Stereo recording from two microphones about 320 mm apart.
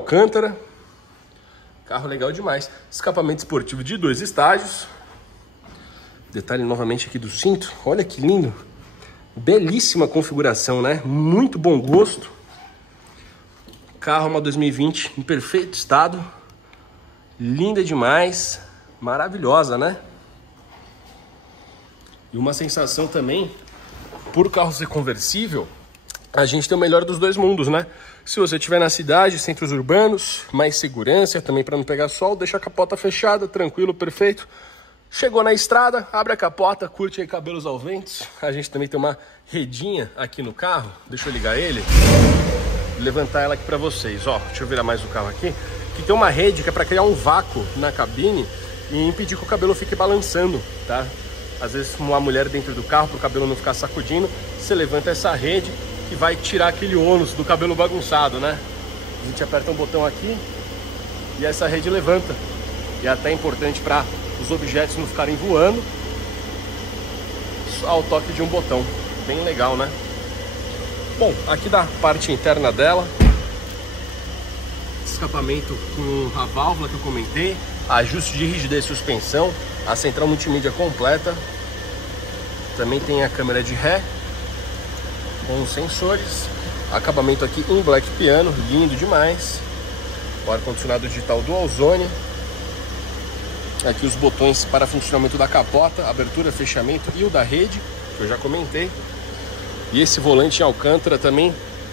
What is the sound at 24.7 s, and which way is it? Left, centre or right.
Speech, centre.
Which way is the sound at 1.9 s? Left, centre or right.
Centre.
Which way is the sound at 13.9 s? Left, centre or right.
Centre.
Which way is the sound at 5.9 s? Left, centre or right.
Centre.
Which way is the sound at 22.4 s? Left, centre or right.
Left.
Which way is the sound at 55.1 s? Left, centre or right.
Centre.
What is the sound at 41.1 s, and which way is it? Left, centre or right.
Speech, centre.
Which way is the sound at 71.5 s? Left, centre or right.
Centre.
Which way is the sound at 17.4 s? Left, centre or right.
Centre.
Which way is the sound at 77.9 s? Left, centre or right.
Centre.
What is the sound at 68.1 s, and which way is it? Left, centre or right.
Speech, centre.